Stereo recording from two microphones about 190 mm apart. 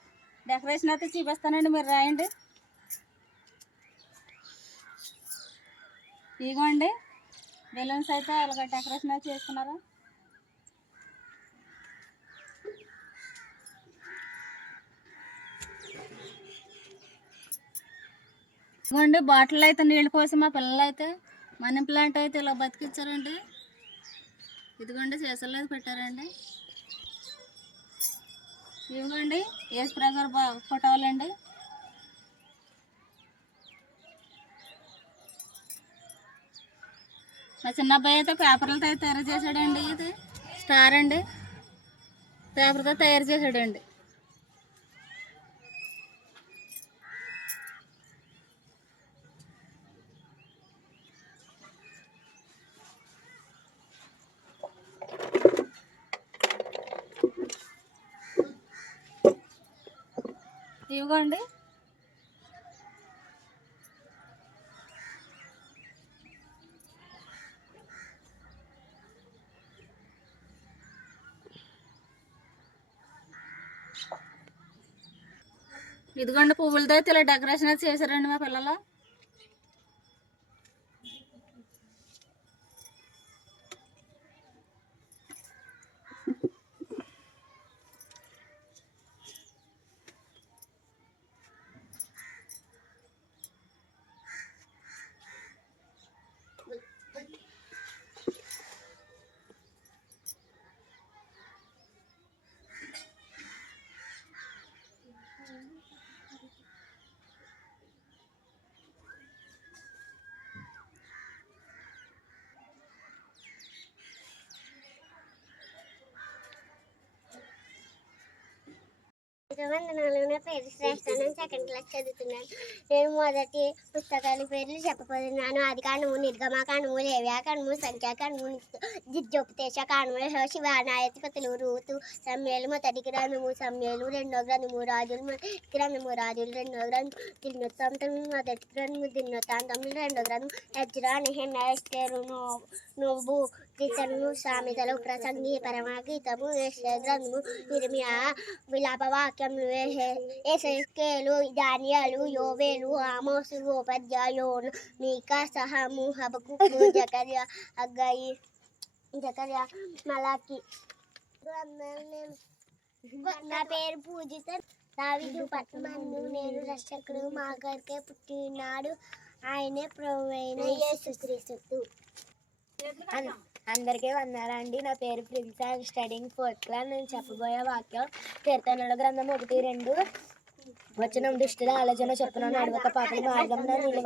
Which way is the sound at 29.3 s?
45° left (ahead or behind).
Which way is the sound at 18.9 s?
65° left (ahead or behind).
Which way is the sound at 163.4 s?
5° right (ahead or behind).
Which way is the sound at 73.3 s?
55° right (ahead or behind).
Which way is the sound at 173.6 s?
Centre (ahead or behind).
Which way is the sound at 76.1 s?
55° left (ahead or behind).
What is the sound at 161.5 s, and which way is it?
A child's voice, centre (ahead or behind).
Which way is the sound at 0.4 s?
10° left (ahead or behind).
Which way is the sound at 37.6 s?
40° left (ahead or behind).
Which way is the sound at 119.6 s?
5° left (ahead or behind).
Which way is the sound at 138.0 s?
5° left (ahead or behind).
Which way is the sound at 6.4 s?
15° left (ahead or behind).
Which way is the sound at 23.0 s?
80° left.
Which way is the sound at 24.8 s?
90° left.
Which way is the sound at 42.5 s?
55° left (ahead or behind).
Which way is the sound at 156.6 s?
15° right (ahead or behind).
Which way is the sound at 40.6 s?
55° left (ahead or behind).